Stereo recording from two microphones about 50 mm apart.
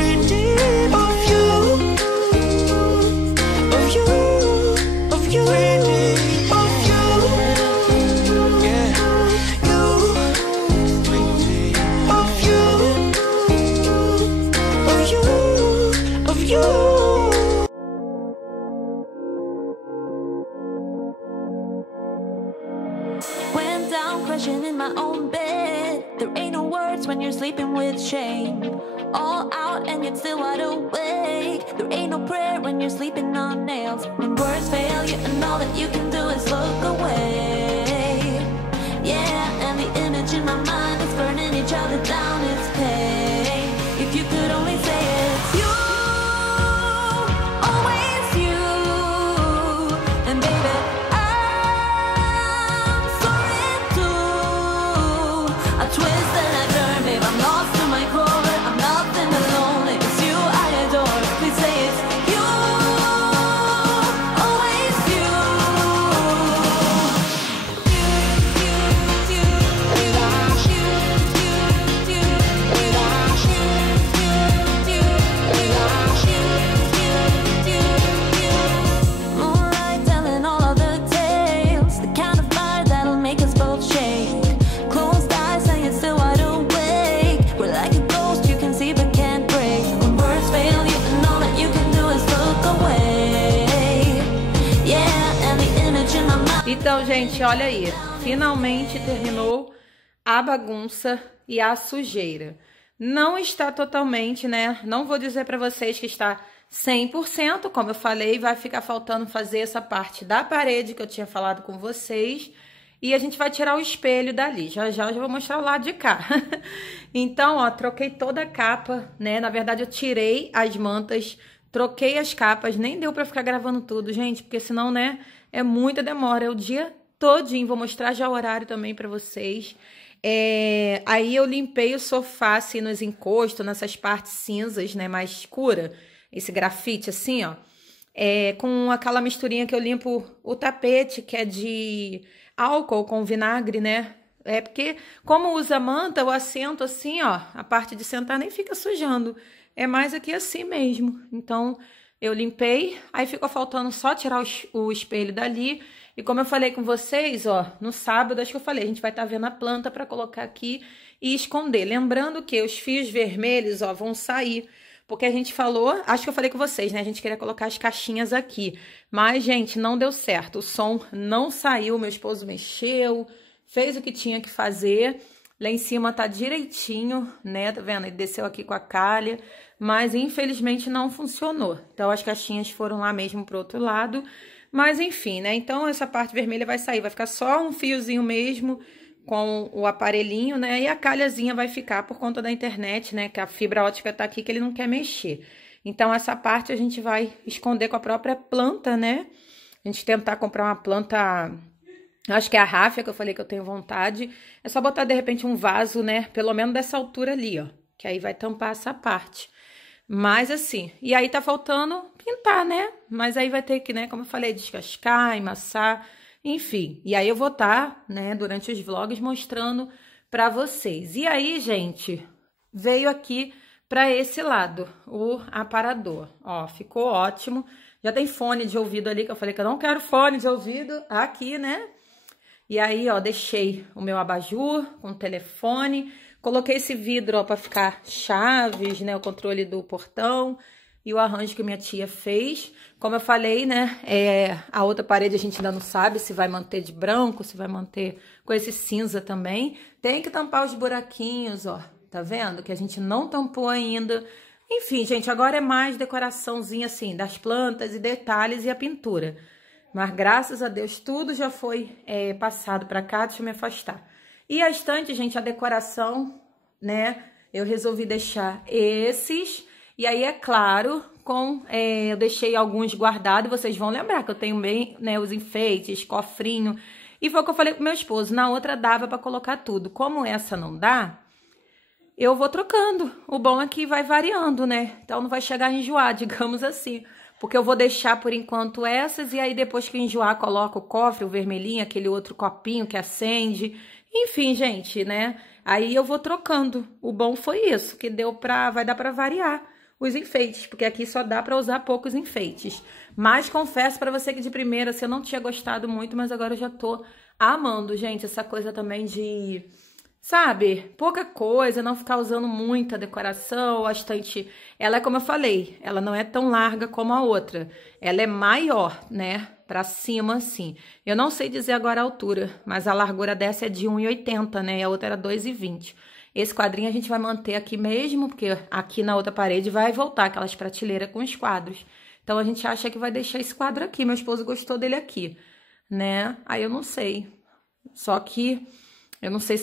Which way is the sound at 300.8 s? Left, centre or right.
Left.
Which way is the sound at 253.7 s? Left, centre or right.
Left.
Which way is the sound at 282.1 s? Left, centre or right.
Left.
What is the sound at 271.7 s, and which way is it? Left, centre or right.
Speech, left.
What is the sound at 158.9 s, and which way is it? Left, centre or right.
Speech, centre.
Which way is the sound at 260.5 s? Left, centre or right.
Left.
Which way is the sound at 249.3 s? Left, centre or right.
Centre.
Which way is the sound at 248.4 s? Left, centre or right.
Left.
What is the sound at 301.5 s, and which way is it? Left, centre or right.
A woman's voice, left.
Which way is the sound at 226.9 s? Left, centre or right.
Left.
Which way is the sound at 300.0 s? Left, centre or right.
Left.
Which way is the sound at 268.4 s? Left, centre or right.
Left.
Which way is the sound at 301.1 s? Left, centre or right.
Left.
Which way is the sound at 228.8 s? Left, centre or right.
Left.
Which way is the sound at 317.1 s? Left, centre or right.
Left.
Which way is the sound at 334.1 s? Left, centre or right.
Left.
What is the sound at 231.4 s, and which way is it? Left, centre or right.
Speech, left.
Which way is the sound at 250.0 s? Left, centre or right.
Left.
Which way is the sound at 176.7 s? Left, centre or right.
Left.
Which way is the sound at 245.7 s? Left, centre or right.
Right.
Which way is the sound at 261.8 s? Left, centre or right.
Left.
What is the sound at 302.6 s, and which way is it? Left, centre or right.
Speech, left.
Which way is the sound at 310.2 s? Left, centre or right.
Left.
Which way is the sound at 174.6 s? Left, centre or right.
Left.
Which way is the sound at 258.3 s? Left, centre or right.
Left.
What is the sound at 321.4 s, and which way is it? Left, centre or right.
A woman's voice, centre.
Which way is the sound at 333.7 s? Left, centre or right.
Left.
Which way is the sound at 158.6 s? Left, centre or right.
Centre.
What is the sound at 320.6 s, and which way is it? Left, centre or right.
Speech, centre.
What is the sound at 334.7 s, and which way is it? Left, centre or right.
Speech, left.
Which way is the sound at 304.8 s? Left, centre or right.
Left.